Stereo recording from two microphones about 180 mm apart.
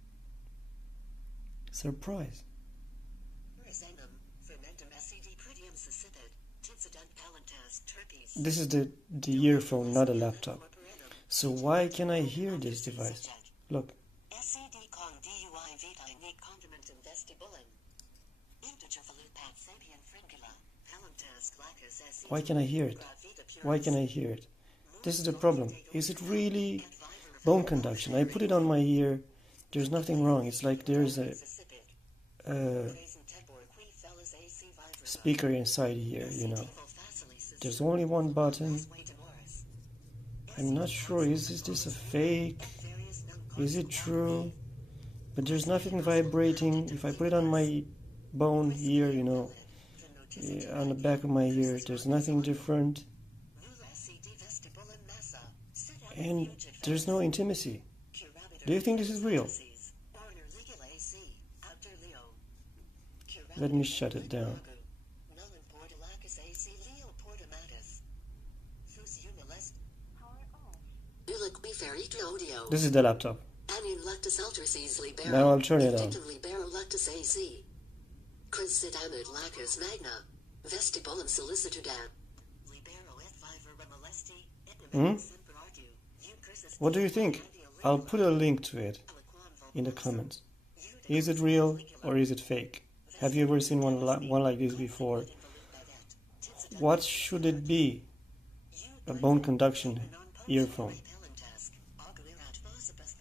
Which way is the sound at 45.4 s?
Centre (ahead or behind).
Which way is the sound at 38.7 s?
15° left (ahead or behind).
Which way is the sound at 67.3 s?
20° left (ahead or behind).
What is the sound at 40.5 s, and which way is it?
Speech, 5° right (ahead or behind).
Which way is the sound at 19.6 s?
15° left (ahead or behind).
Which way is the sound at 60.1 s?
15° left (ahead or behind).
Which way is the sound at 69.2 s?
20° left (ahead or behind).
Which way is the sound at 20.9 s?
10° left (ahead or behind).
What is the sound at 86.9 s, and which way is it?
Speech, centre (ahead or behind).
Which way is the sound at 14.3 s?
30° left (ahead or behind).